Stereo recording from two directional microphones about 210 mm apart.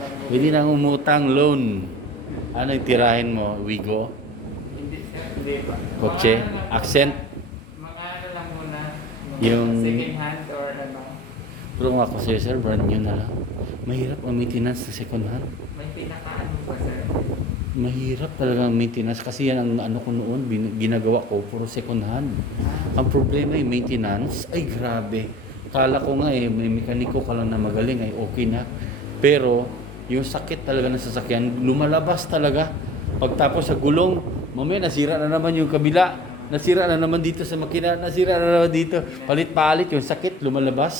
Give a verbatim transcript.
Pwede nang umutang, loan. Ano itirahin mo? Wigo? Hindi, hindi pa. Kotse? Accent? Mga ano lang muna. Yung second hand or ano. Pero nga ako sa'yo, sir, brand new na lang. Mahirap ang maintenance sa second hand. May pinakaano ba, sir? Mahirap talaga ang maintenance kasi yan ang ano ko noon, ginagawa ko, puro second hand. Ang problema ay maintenance, ay grabe. Kala ko nga eh, may mekaniko ka lang na magaling, ay okay na. Pero, yung sakit talaga ng sasakyan, lumalabas talaga. Pagtapos sa gulong, mamaya nasira na naman yung kabila. Nasira na naman dito sa makina, nasira na naman dito. Palit-palit, yung sakit lumalabas.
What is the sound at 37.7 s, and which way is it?
Speech, 45° right (ahead or behind).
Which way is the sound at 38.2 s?
20° right (ahead or behind).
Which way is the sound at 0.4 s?
40° right (ahead or behind).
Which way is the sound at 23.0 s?
40° right (ahead or behind).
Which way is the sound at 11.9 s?
40° right (ahead or behind).